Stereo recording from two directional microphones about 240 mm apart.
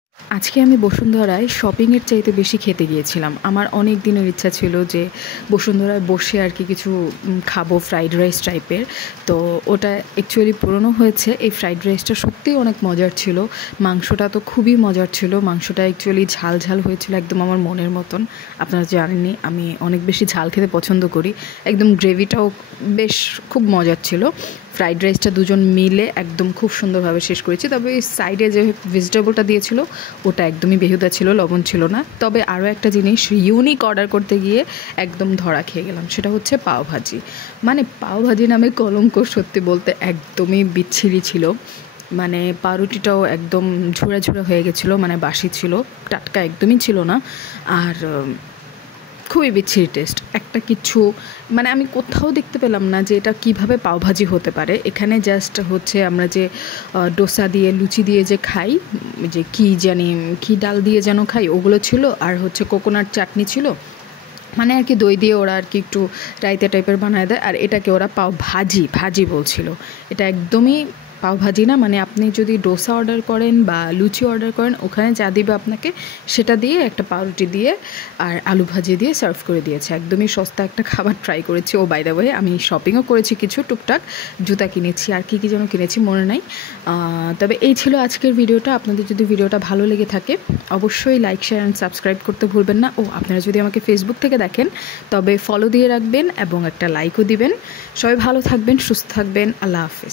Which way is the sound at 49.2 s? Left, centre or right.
Left.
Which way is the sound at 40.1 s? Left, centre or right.
Left.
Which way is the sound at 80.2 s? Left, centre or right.
Left.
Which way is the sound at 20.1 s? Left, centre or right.
Left.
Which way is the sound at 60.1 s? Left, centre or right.
Left.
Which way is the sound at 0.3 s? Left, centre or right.
Left.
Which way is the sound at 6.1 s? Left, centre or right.
Left.